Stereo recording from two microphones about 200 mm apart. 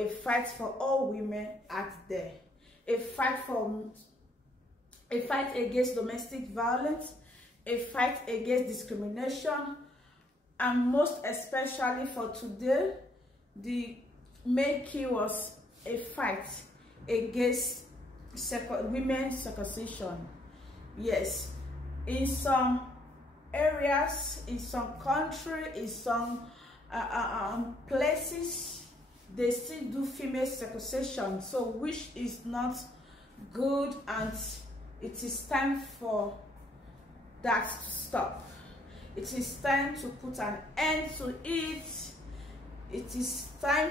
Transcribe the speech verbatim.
a fight for all women out there, a fight for a fight against domestic violence, a fight against discrimination, and most especially for today, the main key was a fight against women's circumcision. Yes, in some areas, in some country, in some uh, um, places, they still do female circumcision, so which is not good, and it is time for that to stop. It is time to put an end to it. It is time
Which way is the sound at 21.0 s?
Centre (ahead or behind).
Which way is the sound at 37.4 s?
5° left (ahead or behind).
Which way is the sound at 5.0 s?
5° left (ahead or behind).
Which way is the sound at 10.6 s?
10° left (ahead or behind).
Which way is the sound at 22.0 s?
10° left (ahead or behind).